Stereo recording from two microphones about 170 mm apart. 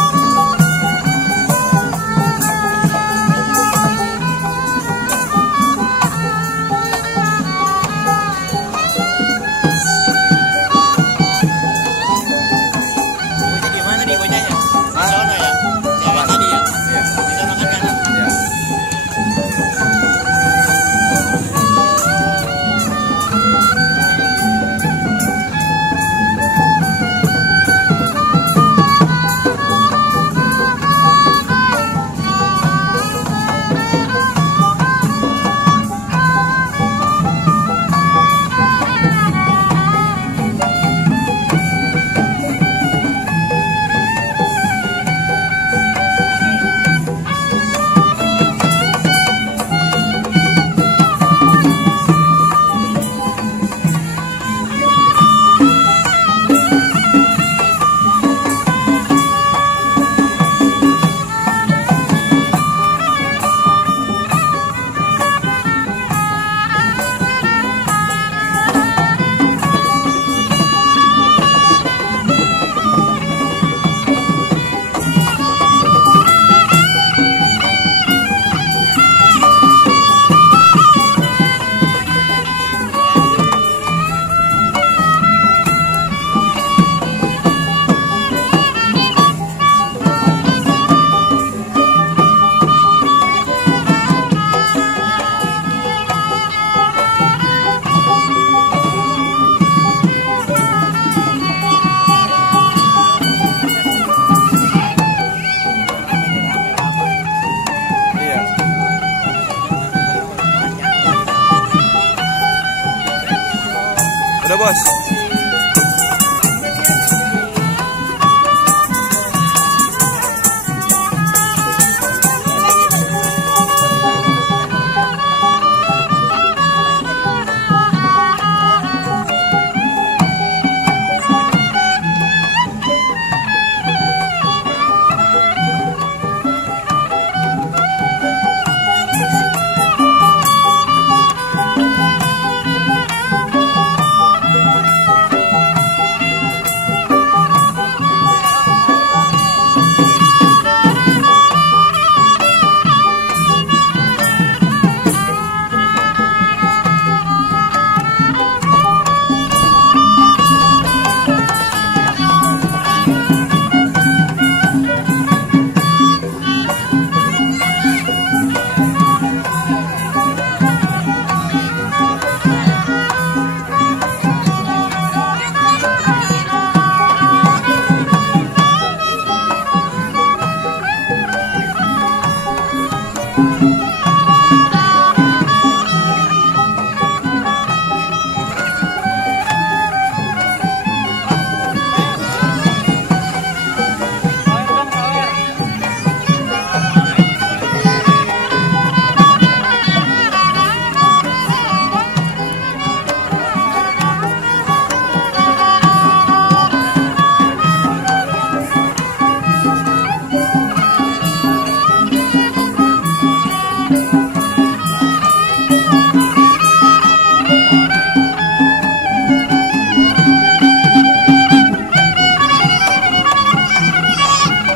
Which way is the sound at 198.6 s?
40° right (ahead or behind).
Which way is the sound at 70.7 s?
40° right (ahead or behind).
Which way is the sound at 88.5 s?
45° right (ahead or behind).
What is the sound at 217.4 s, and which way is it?
Music, 45° right (ahead or behind).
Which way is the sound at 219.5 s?
45° right (ahead or behind).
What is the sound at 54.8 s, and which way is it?
Music, 30° right (ahead or behind).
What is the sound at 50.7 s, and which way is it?
Music, 25° right (ahead or behind).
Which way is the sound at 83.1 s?
35° right (ahead or behind).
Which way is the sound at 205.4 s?
45° right (ahead or behind).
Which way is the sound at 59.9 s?
30° right (ahead or behind).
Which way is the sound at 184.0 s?
35° right (ahead or behind).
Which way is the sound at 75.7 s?
45° right (ahead or behind).